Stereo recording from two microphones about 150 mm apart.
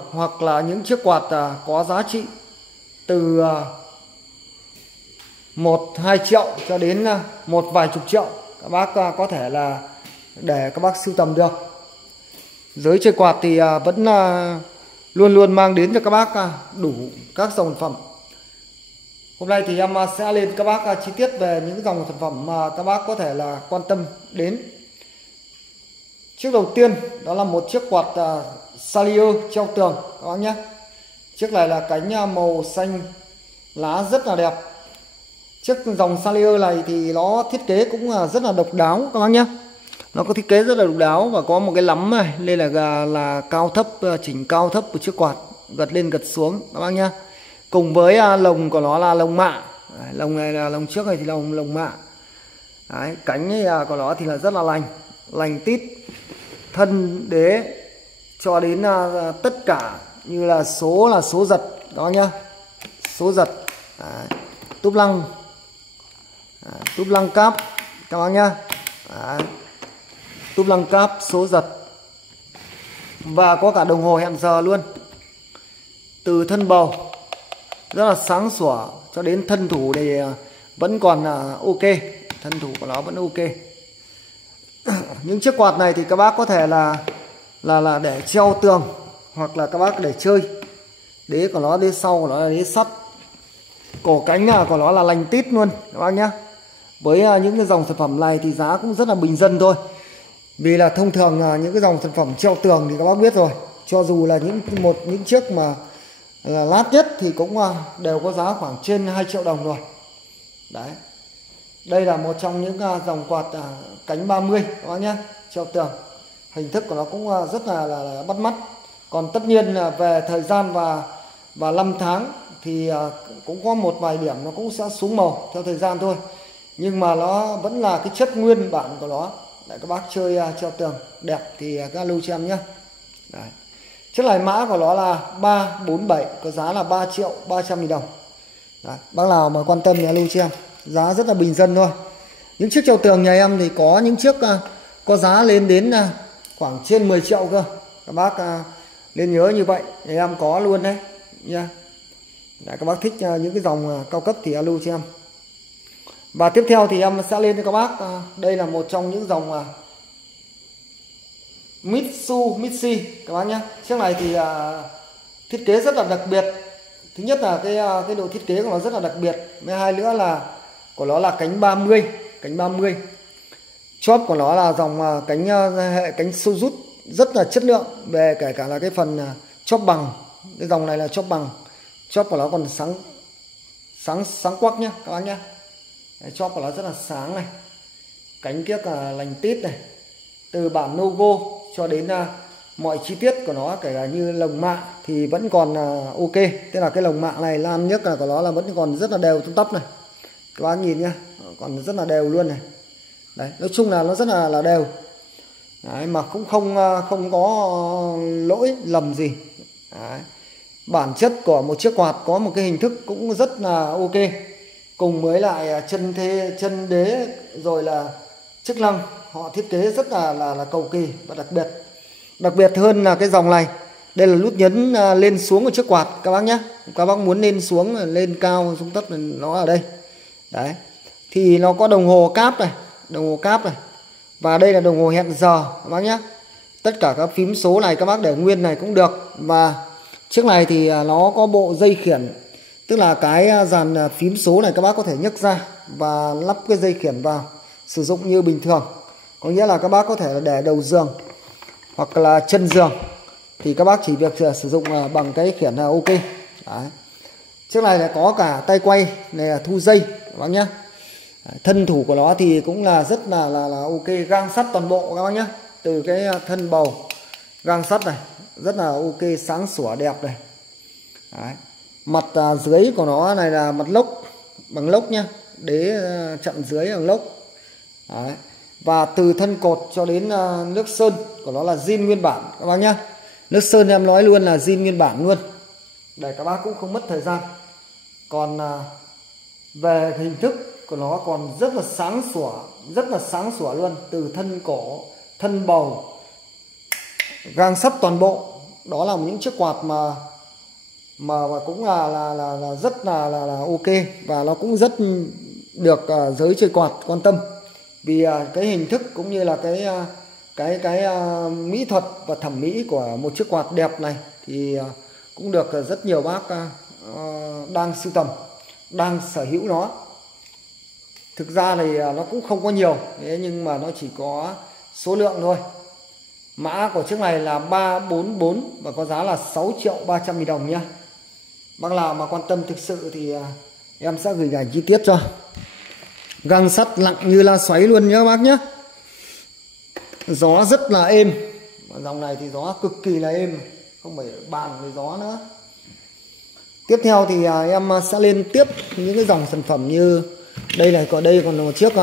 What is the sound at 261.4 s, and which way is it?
Speech, 55° left (ahead or behind).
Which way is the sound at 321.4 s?
15° left (ahead or behind).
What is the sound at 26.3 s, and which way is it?
Speech, 5° left (ahead or behind).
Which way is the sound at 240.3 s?
35° left (ahead or behind).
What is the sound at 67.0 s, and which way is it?
Speech, 25° left (ahead or behind).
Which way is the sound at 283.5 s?
65° left (ahead or behind).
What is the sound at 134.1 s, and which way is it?
Speech, 5° left (ahead or behind).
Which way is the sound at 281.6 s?
Centre (ahead or behind).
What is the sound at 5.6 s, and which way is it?
A man's voice, 10° left (ahead or behind).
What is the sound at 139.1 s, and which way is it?
Speech, 35° left (ahead or behind).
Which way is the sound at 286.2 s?
10° right (ahead or behind).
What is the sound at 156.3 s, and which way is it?
Speech, 10° left (ahead or behind).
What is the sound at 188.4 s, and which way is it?
Speech, 10° left (ahead or behind).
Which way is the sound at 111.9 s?
Centre (ahead or behind).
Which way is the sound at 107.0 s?
30° left (ahead or behind).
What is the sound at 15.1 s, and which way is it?
A man's voice, 10° right (ahead or behind).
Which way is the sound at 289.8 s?
15° right (ahead or behind).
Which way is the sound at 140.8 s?
55° left (ahead or behind).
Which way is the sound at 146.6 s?
45° left (ahead or behind).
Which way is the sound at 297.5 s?
20° left (ahead or behind).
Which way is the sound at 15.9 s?
15° left (ahead or behind).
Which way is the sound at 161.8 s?
Centre (ahead or behind).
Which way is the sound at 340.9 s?
65° left (ahead or behind).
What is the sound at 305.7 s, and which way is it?
Speech, 30° left (ahead or behind).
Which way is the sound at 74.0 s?
5° left (ahead or behind).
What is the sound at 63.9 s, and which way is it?
Speech, 20° left (ahead or behind).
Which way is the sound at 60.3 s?
15° left (ahead or behind).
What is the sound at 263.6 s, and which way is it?
Speech, 25° left (ahead or behind).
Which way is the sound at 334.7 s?
35° left (ahead or behind).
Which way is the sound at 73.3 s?
40° left (ahead or behind).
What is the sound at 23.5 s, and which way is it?
Speech, 10° left (ahead or behind).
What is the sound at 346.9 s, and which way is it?
Speech, 20° left (ahead or behind).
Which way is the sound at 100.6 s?
85° left.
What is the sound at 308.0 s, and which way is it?
Speech, 15° left (ahead or behind).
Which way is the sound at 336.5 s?
75° left (ahead or behind).